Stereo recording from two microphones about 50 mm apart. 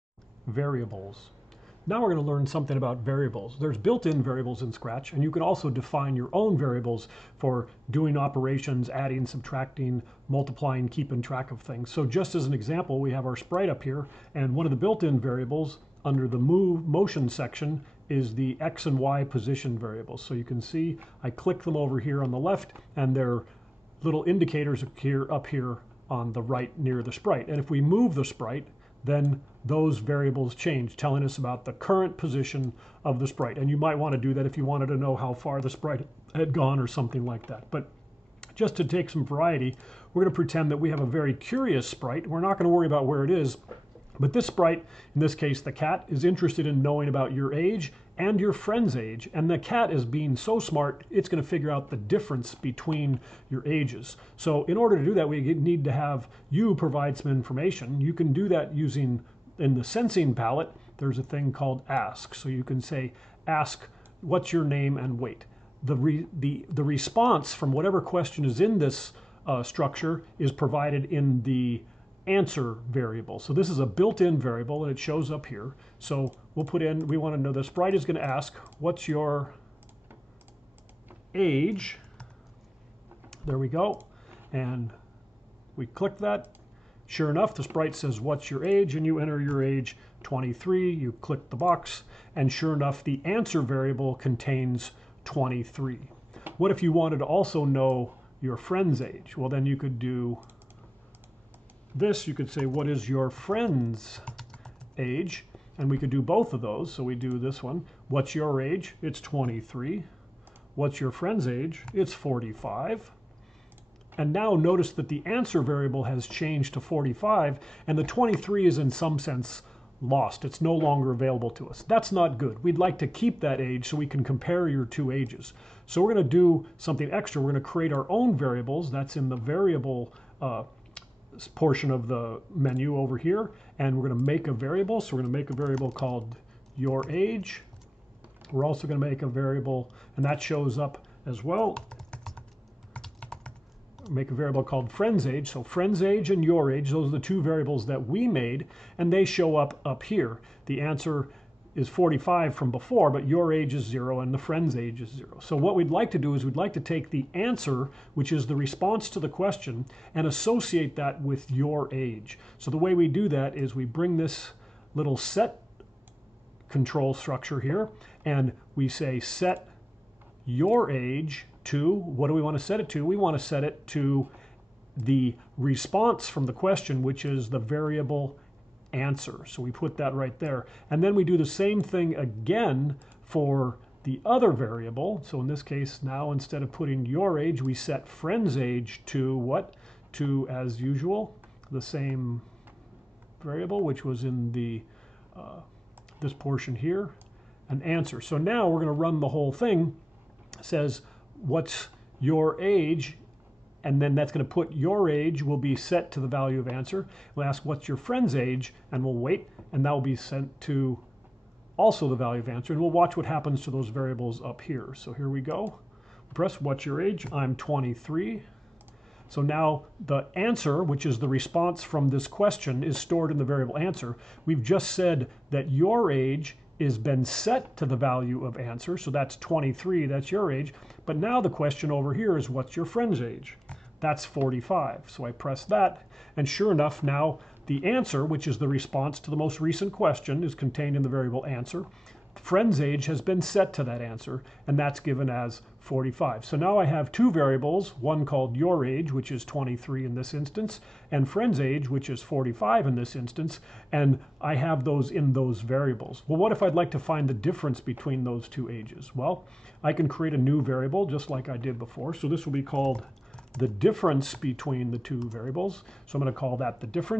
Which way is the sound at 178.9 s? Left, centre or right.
Centre.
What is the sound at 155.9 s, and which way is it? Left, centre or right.
Speech, centre.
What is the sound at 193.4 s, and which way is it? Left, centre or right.
Speech, centre.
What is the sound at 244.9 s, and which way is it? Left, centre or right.
Speech, centre.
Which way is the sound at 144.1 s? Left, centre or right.
Centre.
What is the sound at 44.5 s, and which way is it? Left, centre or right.
Speech, centre.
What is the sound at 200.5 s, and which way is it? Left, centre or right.
Speech, centre.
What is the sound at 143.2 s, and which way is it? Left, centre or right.
Computer keyboard, left.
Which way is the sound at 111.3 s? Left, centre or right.
Centre.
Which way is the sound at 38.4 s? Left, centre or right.
Centre.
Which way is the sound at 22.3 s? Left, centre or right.
Centre.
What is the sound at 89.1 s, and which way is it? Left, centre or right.
Speech, centre.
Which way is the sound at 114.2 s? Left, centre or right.
Centre.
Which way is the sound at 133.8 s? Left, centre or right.
Centre.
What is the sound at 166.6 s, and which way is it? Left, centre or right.
Speech, centre.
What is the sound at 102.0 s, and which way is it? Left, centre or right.
Speech, centre.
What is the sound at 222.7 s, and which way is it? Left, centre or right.
Speech, centre.